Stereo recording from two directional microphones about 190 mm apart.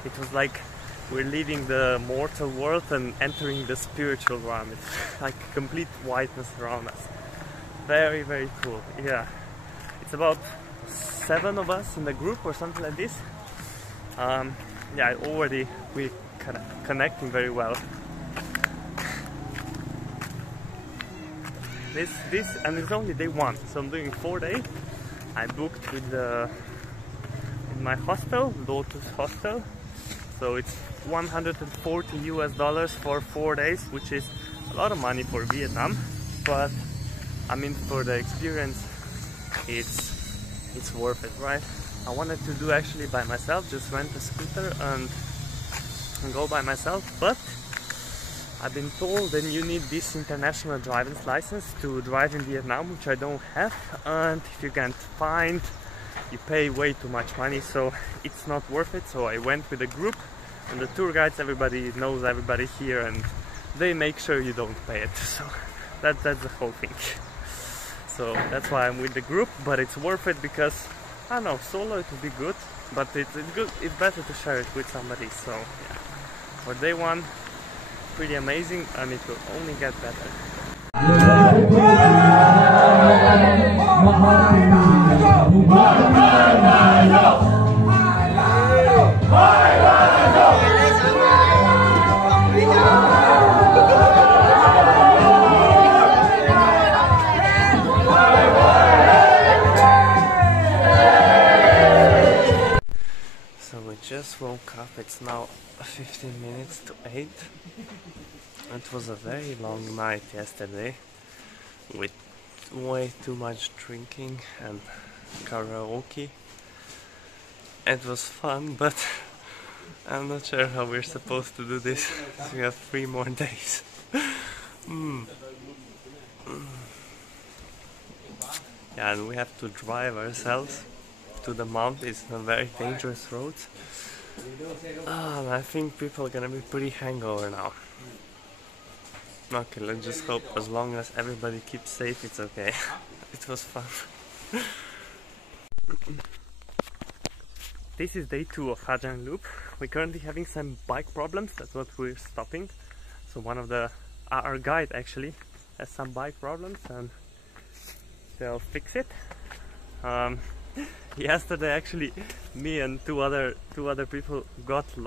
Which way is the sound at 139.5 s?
5° left (ahead or behind).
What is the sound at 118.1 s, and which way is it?
Speech, 5° left (ahead or behind).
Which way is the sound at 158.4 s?
5° left (ahead or behind).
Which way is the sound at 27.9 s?
5° left (ahead or behind).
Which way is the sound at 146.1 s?
30° left (ahead or behind).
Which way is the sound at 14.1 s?
5° left (ahead or behind).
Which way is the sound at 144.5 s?
Centre (ahead or behind).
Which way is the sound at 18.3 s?
10° left (ahead or behind).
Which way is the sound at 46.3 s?
Centre (ahead or behind).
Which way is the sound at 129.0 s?
5° left (ahead or behind).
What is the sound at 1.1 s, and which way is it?
Speech, centre (ahead or behind).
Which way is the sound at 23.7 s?
Centre (ahead or behind).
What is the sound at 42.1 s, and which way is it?
Speech, 5° left (ahead or behind).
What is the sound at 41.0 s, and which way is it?
Speech, 5° right (ahead or behind).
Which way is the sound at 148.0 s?
5° left (ahead or behind).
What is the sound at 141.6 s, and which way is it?
Speech, centre (ahead or behind).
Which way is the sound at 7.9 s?
Centre (ahead or behind).